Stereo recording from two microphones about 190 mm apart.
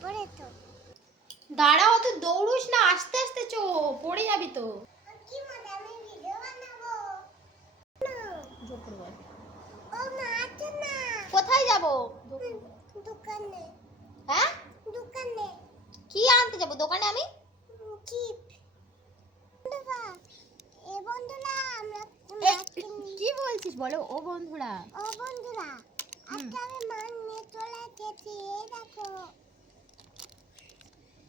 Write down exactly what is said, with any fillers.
পড়ে তো দাঁড়া অত দৌড়ুস না আস্তে আস্তে চো পড়ে যাবি তো কি মজা আমি ভিডিও বানাবো জোকর বল ও মা আচ্ছা না কোথায় যাব দোকানে হ্যাঁ দোকানে কি আনতে যাব দোকানে আমি চিপ বাবা এ বন্ধুরা আমরা কি বলছিস বলো ও বন্ধুরা ও বন্ধুরা আজকে আমি মাছ নিয়ে চলে এসেছি এই দেখো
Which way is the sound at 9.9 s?
Centre (ahead or behind).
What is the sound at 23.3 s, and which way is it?
Child singing, centre (ahead or behind).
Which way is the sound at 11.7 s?
20° left (ahead or behind).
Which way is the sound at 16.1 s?
20° left (ahead or behind).